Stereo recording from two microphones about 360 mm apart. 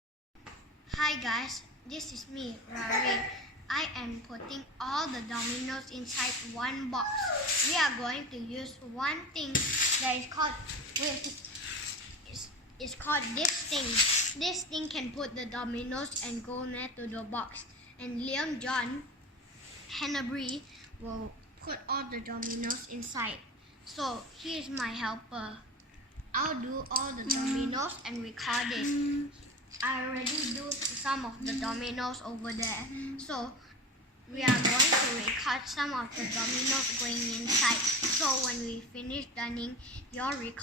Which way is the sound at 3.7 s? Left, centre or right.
Centre.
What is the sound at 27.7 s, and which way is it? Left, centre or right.
A woman's voice, centre.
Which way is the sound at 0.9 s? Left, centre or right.
Centre.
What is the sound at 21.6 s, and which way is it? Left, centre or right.
A woman's voice, right.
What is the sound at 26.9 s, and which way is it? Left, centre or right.
A woman's voice, right.